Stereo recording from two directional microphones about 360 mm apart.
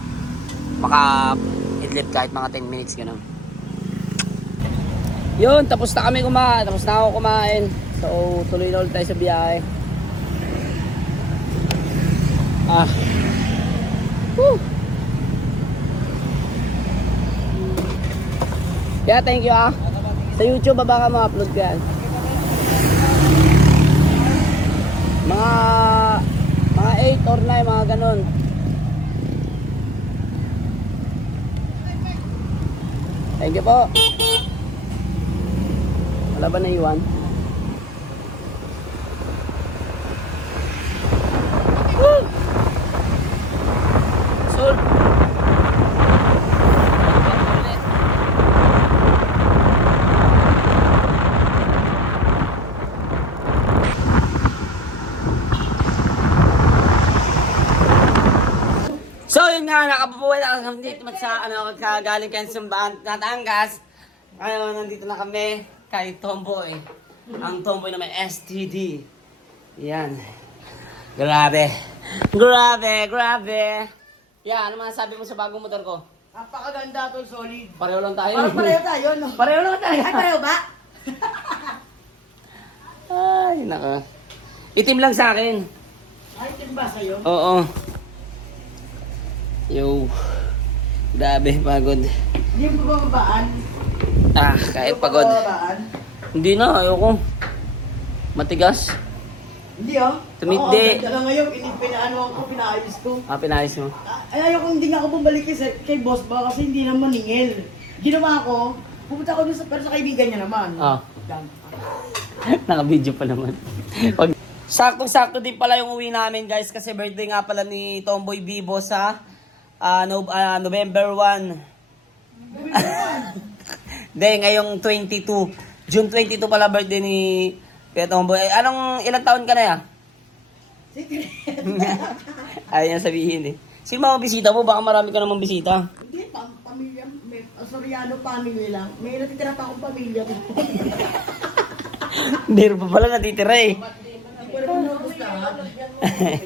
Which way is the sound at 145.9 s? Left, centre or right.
Centre.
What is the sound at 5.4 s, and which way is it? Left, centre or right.
Speech, centre.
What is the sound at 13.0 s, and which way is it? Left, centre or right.
Vehicle, right.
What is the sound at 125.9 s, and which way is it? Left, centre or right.
Speech, centre.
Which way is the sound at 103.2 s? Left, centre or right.
Centre.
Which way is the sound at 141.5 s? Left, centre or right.
Right.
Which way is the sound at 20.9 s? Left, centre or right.
Centre.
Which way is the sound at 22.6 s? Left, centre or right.
Right.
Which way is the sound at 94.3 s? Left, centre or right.
Centre.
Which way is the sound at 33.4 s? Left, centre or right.
Centre.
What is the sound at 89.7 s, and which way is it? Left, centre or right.
A man's voice, centre.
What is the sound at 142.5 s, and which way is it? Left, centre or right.
Speech, centre.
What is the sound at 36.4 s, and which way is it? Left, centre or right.
Speech, centre.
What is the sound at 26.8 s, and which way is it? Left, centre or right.
Speech, centre.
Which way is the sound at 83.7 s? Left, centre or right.
Centre.